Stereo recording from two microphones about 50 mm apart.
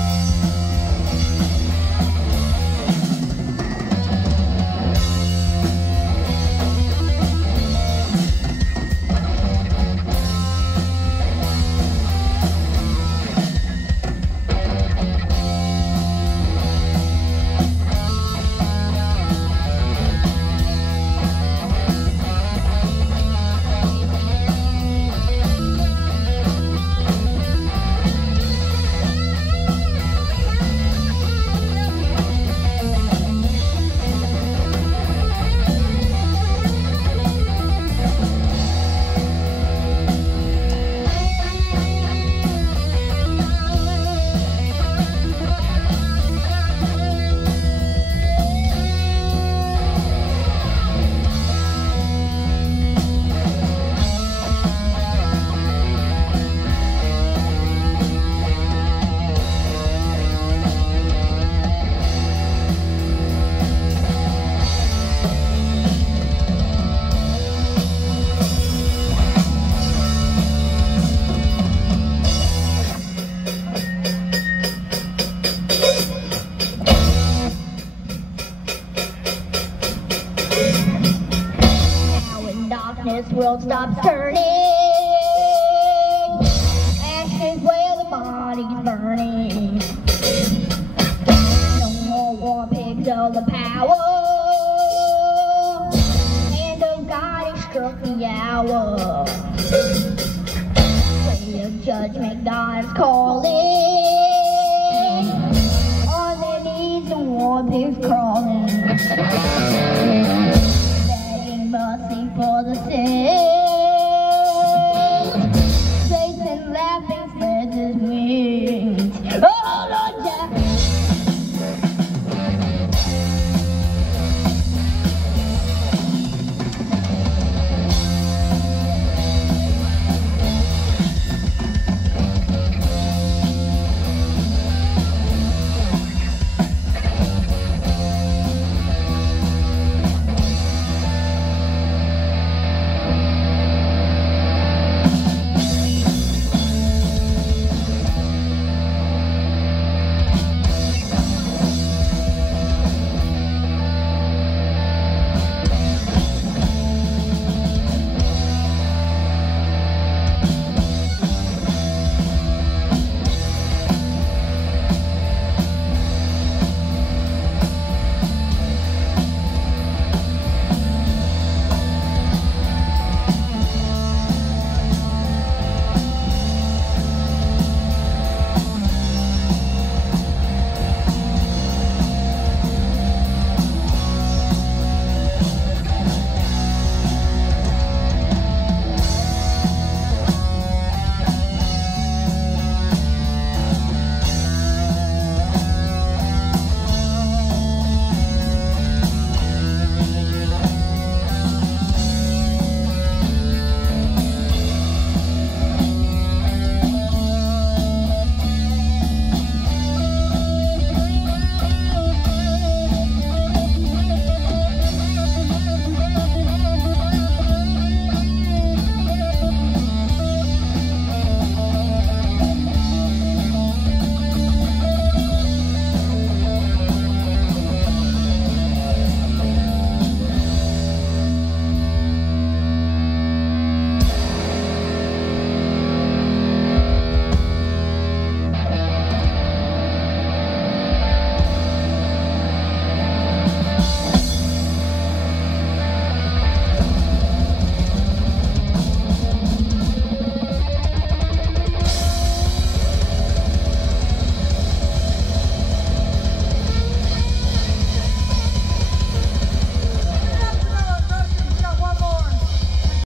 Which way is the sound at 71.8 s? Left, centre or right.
Right.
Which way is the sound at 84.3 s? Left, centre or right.
Right.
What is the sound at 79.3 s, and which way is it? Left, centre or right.
Music, right.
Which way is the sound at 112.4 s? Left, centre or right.
Right.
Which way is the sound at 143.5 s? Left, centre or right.
Right.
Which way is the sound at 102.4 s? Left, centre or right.
Right.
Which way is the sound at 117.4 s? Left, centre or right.
Right.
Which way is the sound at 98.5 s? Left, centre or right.
Right.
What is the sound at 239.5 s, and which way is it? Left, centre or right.
Music, right.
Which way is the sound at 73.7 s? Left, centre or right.
Right.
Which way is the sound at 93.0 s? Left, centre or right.
Right.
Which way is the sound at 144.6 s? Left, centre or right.
Right.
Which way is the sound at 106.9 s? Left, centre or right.
Right.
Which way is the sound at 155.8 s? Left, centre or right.
Right.